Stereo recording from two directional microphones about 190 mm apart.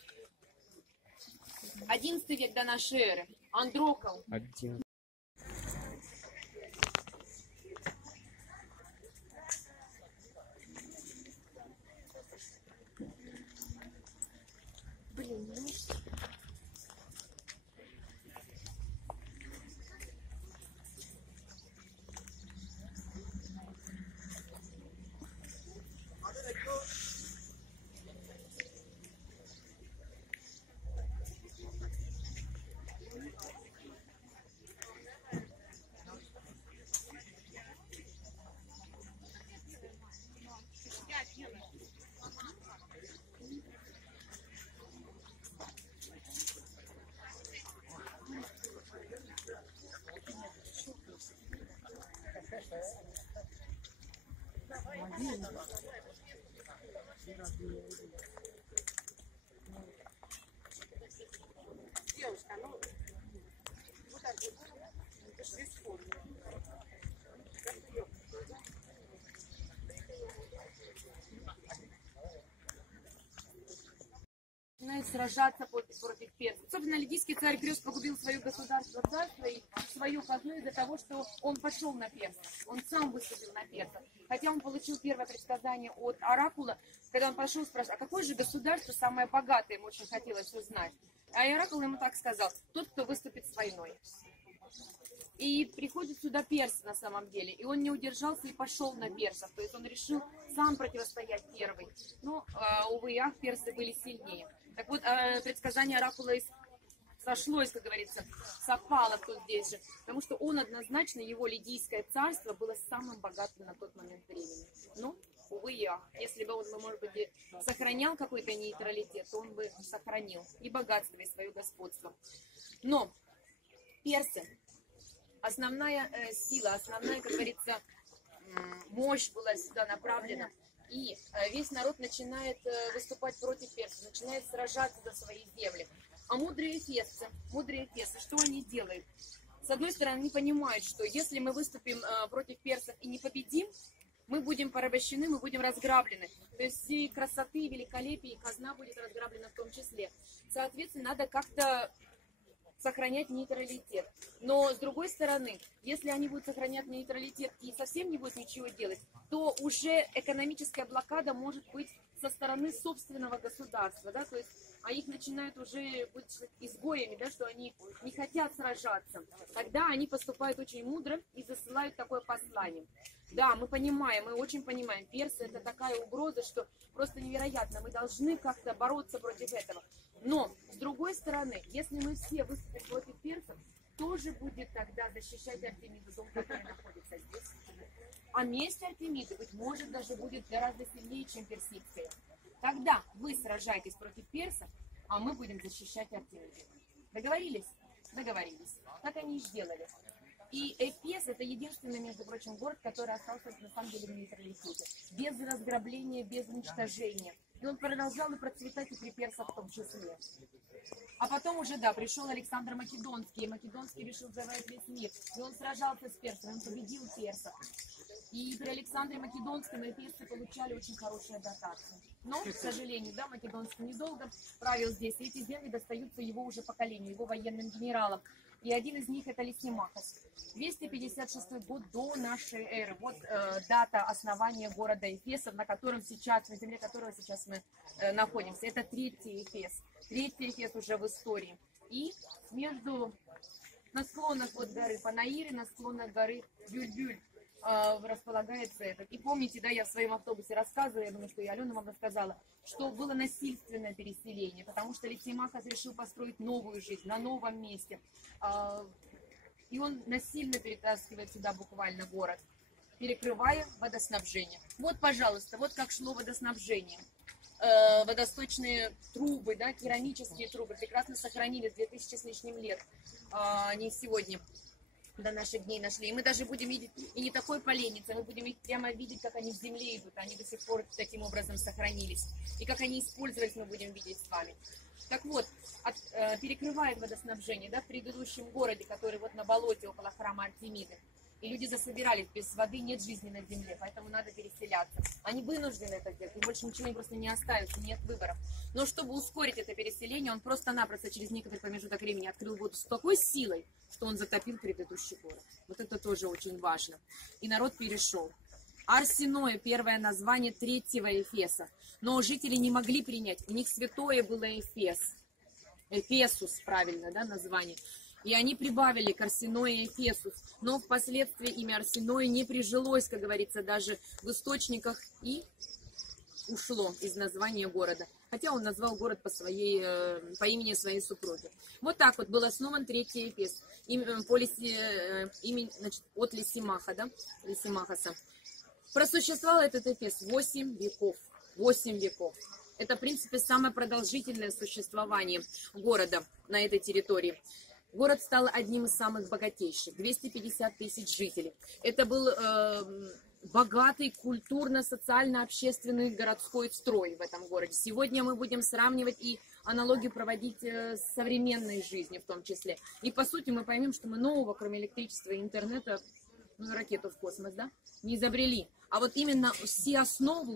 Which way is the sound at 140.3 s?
30° right (ahead or behind).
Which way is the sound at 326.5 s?
20° right (ahead or behind).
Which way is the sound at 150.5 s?
25° left (ahead or behind).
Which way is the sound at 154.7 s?
35° right (ahead or behind).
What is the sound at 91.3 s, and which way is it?
Speech, 40° right (ahead or behind).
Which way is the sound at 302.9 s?
15° right (ahead or behind).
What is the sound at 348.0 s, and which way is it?
A woman's voice, 20° right (ahead or behind).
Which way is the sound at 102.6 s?
45° right (ahead or behind).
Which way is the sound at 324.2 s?
20° right (ahead or behind).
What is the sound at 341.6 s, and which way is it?
A woman's voice, 20° right (ahead or behind).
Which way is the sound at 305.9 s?
20° right (ahead or behind).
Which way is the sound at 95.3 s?
40° right (ahead or behind).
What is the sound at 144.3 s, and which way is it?
A woman's voice, 30° right (ahead or behind).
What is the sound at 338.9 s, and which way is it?
Speech, 20° right (ahead or behind).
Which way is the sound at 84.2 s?
45° right (ahead or behind).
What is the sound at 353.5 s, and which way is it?
A woman's voice, 30° right (ahead or behind).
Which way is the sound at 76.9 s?
45° right (ahead or behind).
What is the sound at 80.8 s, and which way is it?
Speech, 30° right (ahead or behind).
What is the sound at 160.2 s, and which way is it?
A woman's voice, 35° right (ahead or behind).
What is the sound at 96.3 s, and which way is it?
A woman's voice, 30° right (ahead or behind).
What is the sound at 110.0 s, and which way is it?
A woman's voice, 25° right (ahead or behind).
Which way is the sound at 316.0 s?
25° right (ahead or behind).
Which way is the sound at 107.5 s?
35° right (ahead or behind).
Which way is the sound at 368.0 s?
25° right (ahead or behind).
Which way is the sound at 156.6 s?
30° right (ahead or behind).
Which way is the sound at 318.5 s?
25° right (ahead or behind).